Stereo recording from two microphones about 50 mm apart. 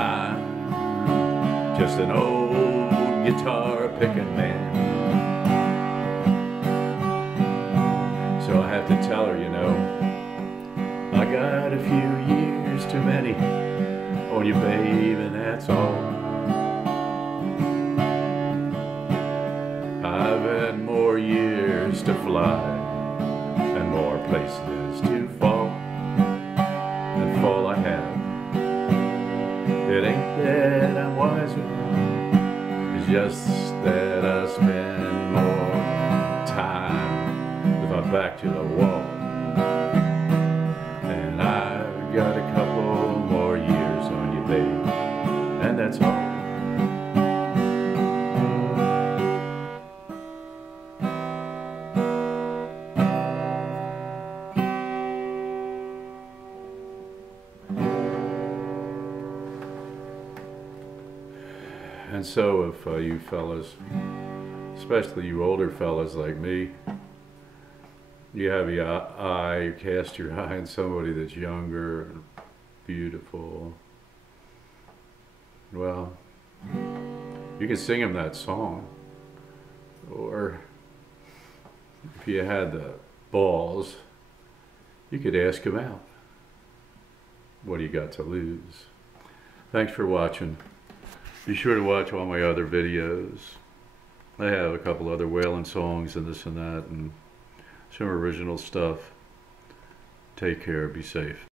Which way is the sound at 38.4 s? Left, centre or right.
Centre.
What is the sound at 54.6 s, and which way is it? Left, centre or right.
Music, centre.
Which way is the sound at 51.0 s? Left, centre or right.
Centre.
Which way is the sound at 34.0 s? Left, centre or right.
Centre.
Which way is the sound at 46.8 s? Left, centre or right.
Centre.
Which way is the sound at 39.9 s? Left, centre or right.
Centre.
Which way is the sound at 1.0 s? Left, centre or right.
Centre.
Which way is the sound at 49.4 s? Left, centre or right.
Centre.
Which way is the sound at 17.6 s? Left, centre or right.
Centre.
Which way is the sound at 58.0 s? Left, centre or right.
Centre.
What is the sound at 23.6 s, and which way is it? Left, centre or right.
Music, centre.